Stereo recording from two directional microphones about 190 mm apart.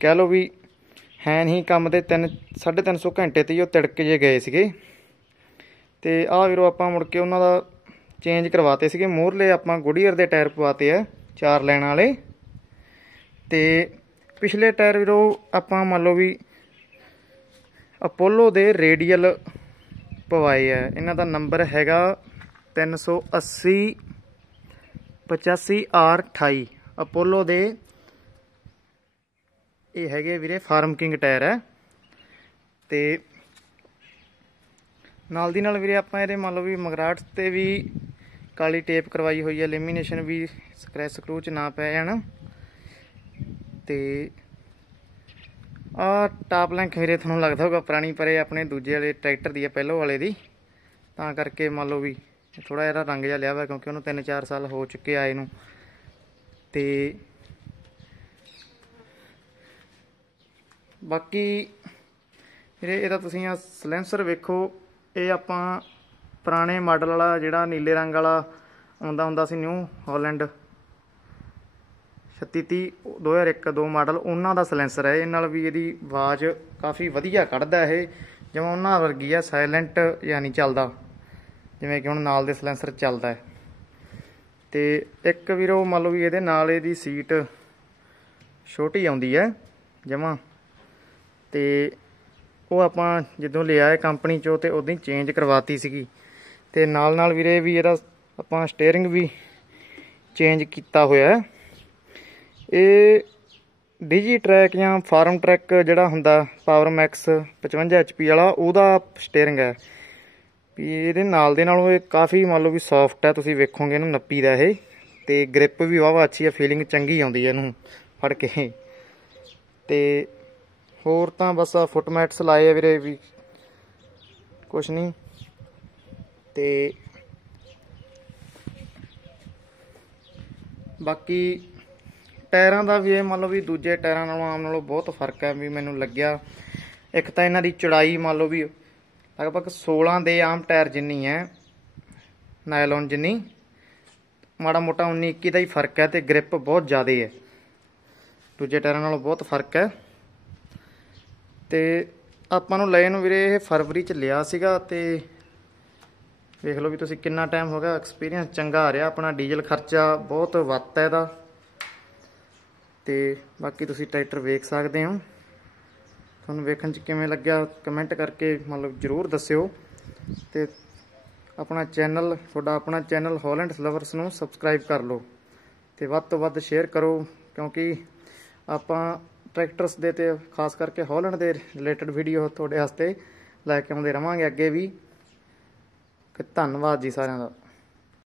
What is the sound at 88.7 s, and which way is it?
A man's voice, 5° right (ahead or behind).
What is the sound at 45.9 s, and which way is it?
Speech, 10° right (ahead or behind).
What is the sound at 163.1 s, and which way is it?
A man's voice, 20° right (ahead or behind).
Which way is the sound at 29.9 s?
20° right (ahead or behind).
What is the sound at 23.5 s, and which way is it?
Speech, 10° right (ahead or behind).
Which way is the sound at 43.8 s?
5° right (ahead or behind).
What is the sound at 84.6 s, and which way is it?
A man's voice, 10° right (ahead or behind).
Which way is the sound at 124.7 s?
15° right (ahead or behind).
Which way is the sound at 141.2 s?
10° right (ahead or behind).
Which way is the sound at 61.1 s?
15° right (ahead or behind).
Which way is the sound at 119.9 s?
10° right (ahead or behind).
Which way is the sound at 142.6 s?
5° right (ahead or behind).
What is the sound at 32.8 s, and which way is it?
Speech, 10° right (ahead or behind).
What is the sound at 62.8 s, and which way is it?
A man's voice, 5° right (ahead or behind).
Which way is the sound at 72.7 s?
15° right (ahead or behind).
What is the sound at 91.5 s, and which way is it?
A man's voice, 10° right (ahead or behind).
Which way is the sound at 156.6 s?
5° right (ahead or behind).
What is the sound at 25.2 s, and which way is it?
Speech, 10° right (ahead or behind).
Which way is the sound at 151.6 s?
10° right (ahead or behind).